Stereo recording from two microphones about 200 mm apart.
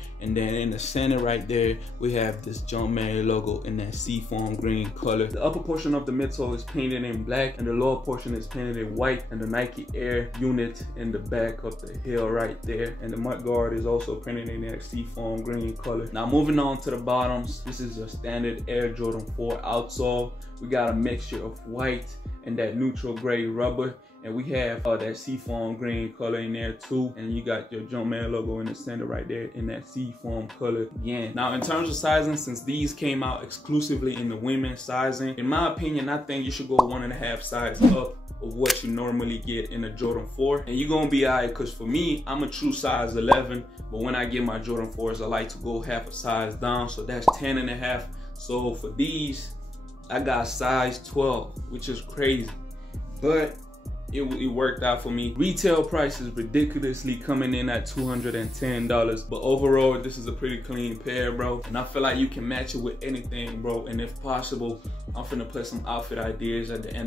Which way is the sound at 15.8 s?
Centre (ahead or behind).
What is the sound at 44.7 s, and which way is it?
Speech, centre (ahead or behind).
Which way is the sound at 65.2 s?
Centre (ahead or behind).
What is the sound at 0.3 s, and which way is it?
Speech, 35° left (ahead or behind).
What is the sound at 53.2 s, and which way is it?
Speech, centre (ahead or behind).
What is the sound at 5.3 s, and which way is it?
Speech, centre (ahead or behind).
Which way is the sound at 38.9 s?
15° left (ahead or behind).